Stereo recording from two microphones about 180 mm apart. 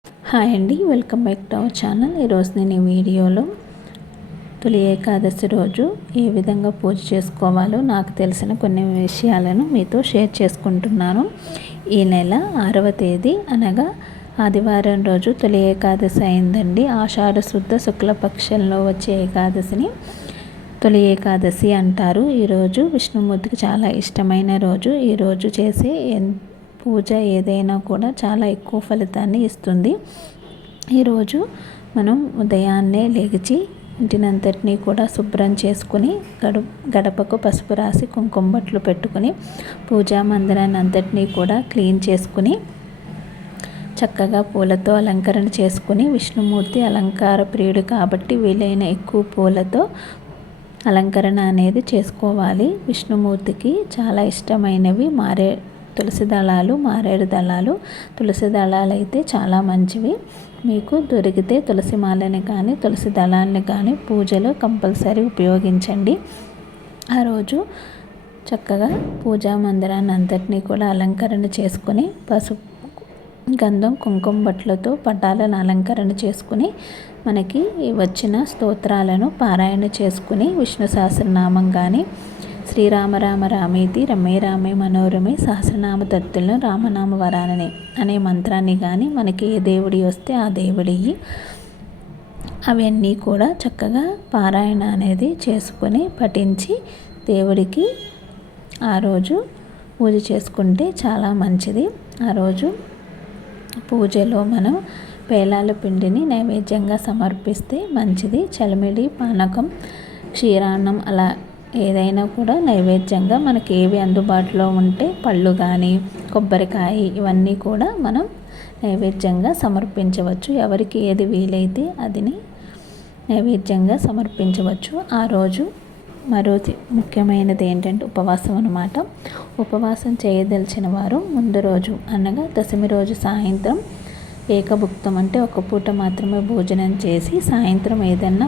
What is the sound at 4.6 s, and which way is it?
A woman's voice, 35° left (ahead or behind).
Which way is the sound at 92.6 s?
35° left (ahead or behind).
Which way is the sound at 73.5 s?
30° left (ahead or behind).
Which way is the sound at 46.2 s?
35° left (ahead or behind).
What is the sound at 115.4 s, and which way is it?
A woman's voice, 30° left (ahead or behind).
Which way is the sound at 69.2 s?
25° left (ahead or behind).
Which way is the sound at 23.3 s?
35° left (ahead or behind).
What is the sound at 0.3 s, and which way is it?
A woman's voice, 30° left (ahead or behind).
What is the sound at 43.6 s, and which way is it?
A woman's voice, 30° left (ahead or behind).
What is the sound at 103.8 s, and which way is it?
A woman's voice, 30° left (ahead or behind).